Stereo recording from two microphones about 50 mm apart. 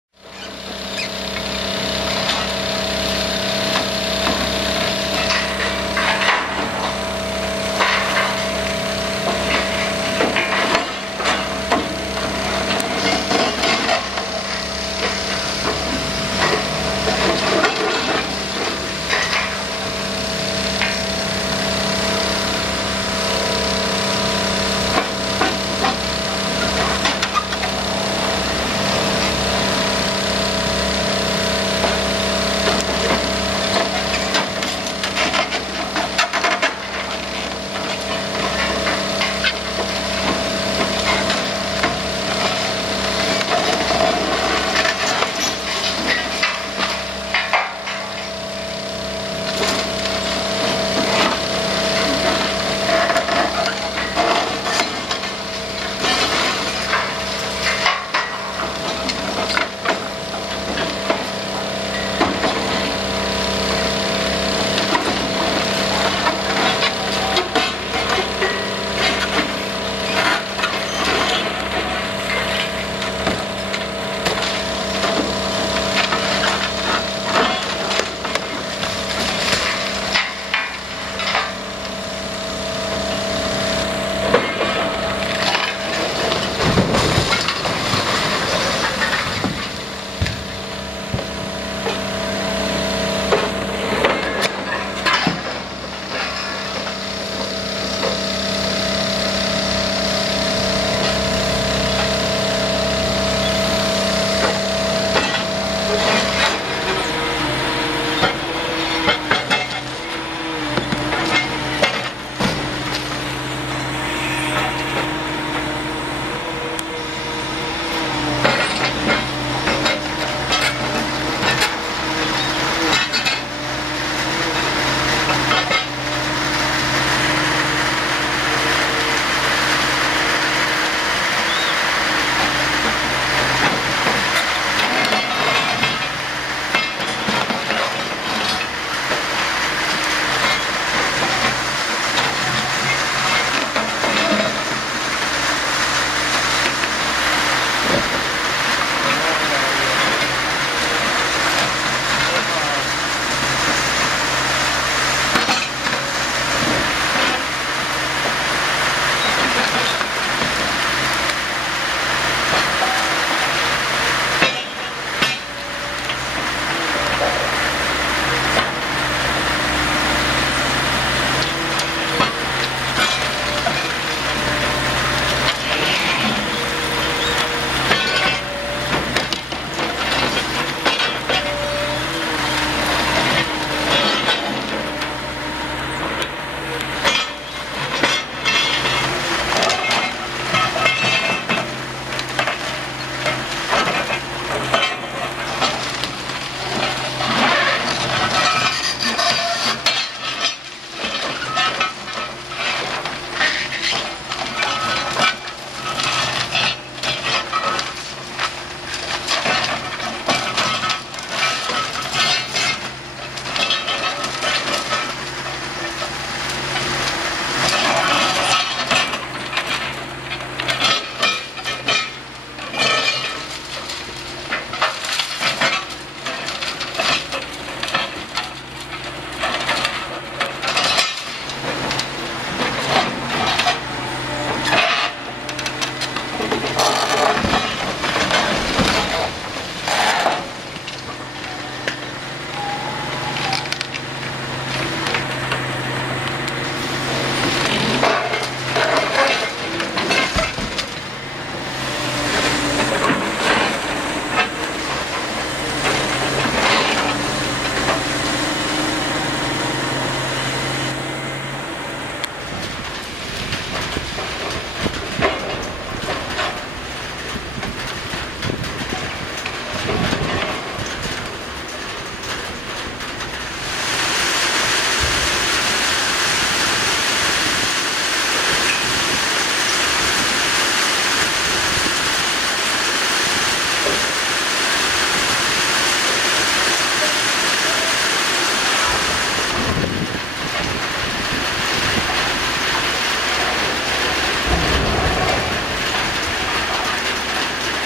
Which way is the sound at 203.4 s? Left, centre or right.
Centre.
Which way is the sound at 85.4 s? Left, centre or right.
Centre.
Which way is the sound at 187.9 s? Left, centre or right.
Centre.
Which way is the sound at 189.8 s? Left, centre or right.
Centre.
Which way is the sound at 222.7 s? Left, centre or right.
Centre.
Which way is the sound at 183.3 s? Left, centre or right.
Centre.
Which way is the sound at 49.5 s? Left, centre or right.
Centre.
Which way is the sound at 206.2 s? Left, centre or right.
Centre.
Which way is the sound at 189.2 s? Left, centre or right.
Centre.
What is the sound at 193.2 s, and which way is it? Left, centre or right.
Stir, centre.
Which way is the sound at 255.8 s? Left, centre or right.
Centre.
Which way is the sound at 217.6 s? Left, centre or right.
Centre.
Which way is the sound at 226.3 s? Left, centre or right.
Centre.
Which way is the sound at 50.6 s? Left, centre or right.
Right.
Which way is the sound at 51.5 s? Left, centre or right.
Right.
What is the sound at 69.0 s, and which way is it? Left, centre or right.
Wood, centre.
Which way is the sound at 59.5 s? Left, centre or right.
Centre.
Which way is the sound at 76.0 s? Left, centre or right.
Centre.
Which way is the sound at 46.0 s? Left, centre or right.
Centre.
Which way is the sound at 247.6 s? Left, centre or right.
Centre.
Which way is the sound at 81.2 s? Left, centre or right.
Centre.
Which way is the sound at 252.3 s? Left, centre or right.
Centre.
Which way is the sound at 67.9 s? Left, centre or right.
Centre.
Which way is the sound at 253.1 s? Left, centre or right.
Centre.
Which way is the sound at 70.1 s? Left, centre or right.
Centre.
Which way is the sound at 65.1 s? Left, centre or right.
Right.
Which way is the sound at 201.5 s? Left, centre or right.
Centre.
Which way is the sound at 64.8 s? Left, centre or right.
Centre.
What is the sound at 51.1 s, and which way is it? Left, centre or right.
Wood, centre.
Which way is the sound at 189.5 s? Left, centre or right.
Centre.